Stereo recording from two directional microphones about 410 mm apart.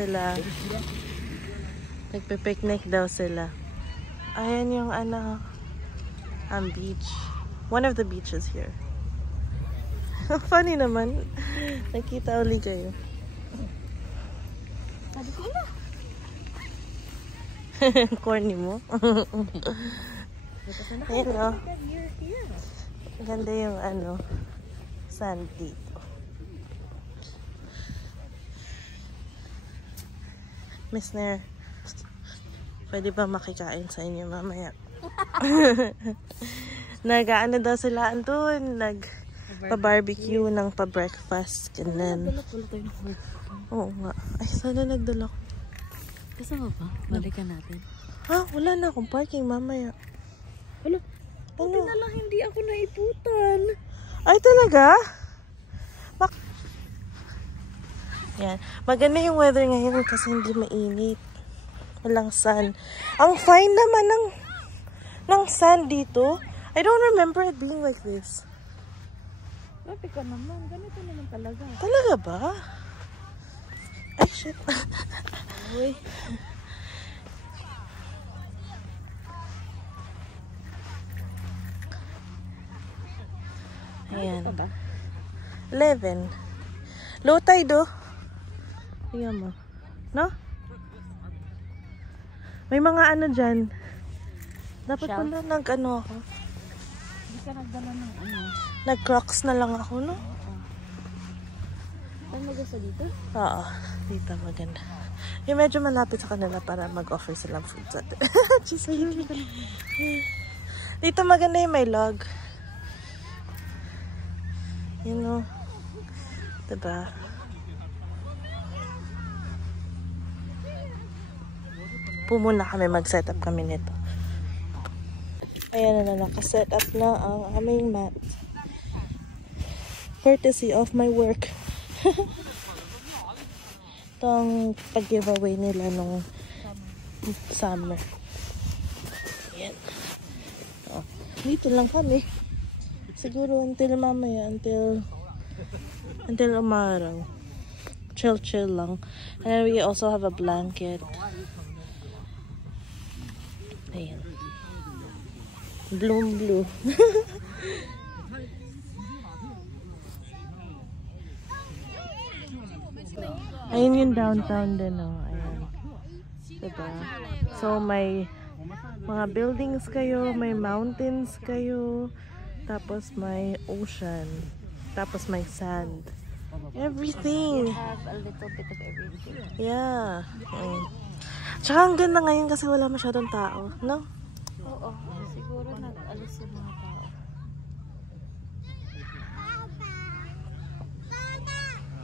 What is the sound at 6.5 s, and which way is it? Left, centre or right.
Speech, centre.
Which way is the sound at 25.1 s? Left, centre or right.
Centre.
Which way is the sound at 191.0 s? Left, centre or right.
Right.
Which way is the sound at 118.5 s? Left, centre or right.
Centre.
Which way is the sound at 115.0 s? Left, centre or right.
Centre.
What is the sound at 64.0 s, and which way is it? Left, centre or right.
Cat, centre.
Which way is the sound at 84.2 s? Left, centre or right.
Centre.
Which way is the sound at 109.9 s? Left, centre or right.
Centre.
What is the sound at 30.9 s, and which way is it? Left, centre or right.
Speech, centre.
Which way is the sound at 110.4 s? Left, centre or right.
Centre.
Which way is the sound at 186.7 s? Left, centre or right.
Centre.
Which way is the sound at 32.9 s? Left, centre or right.
Centre.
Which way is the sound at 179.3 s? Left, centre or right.
Centre.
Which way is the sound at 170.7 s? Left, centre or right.
Centre.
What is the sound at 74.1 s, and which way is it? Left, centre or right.
Speech, centre.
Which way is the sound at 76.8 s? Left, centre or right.
Centre.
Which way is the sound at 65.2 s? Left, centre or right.
Centre.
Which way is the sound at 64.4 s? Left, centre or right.
Left.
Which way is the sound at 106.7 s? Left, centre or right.
Centre.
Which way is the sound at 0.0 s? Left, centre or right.
Centre.